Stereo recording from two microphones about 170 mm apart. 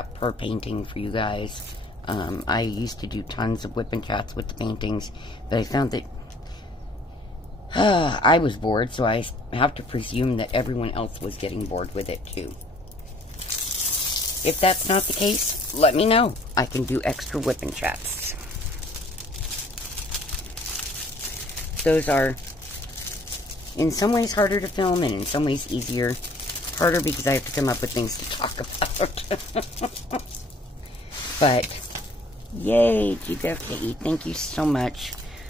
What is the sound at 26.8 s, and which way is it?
Speech, 15° left (ahead or behind).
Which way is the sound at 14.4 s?
40° left (ahead or behind).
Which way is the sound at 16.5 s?
20° left (ahead or behind).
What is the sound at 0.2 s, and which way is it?
Speech, 30° left (ahead or behind).